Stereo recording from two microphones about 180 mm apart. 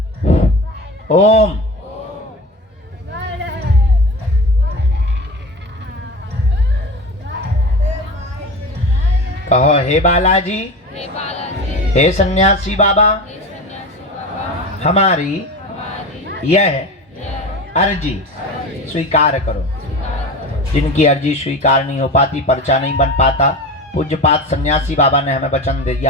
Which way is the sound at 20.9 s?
40° left (ahead or behind).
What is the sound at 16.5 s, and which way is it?
Speech, 40° left (ahead or behind).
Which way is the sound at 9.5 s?
40° left (ahead or behind).